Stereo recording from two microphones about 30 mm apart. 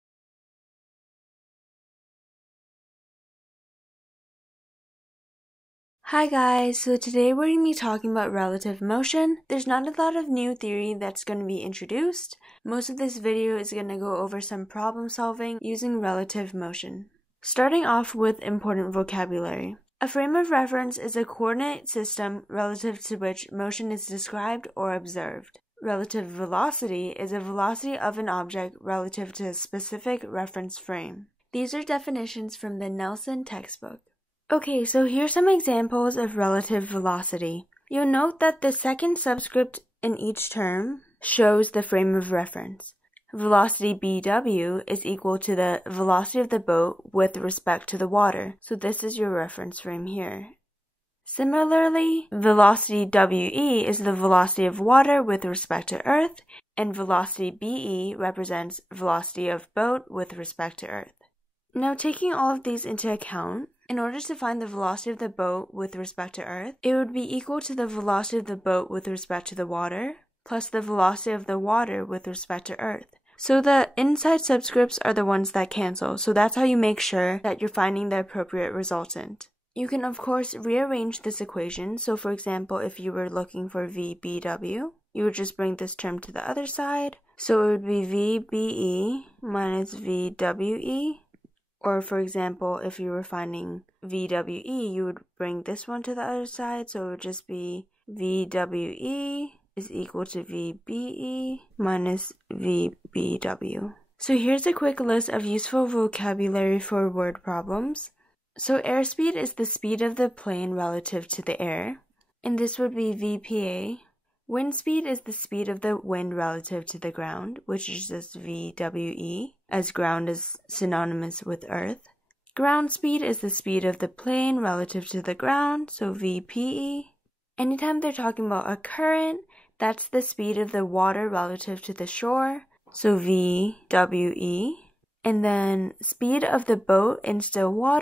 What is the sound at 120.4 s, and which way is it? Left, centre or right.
A woman's voice, left.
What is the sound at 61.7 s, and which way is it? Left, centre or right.
A woman's voice, left.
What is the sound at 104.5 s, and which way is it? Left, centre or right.
Speech, left.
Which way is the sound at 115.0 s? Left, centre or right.
Left.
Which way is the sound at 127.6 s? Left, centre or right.
Left.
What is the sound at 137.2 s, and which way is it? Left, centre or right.
A woman's voice, left.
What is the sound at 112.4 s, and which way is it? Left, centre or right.
Speech, left.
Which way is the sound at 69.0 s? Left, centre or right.
Left.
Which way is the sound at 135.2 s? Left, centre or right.
Left.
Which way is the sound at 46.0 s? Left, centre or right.
Left.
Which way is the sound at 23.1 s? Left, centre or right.
Left.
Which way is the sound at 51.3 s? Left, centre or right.
Left.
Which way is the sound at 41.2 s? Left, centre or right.
Left.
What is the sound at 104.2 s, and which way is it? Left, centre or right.
Speech, left.